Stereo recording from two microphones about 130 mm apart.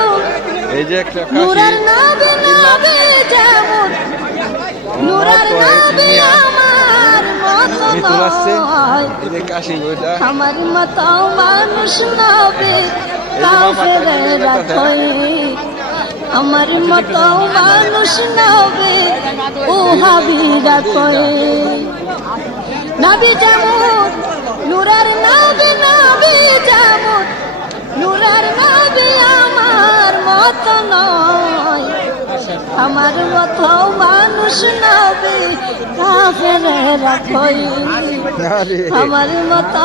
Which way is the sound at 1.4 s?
30° right (ahead or behind).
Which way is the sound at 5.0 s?
35° right (ahead or behind).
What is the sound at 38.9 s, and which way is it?
A woman's voice, 35° right (ahead or behind).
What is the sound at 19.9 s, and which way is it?
Music, 35° right (ahead or behind).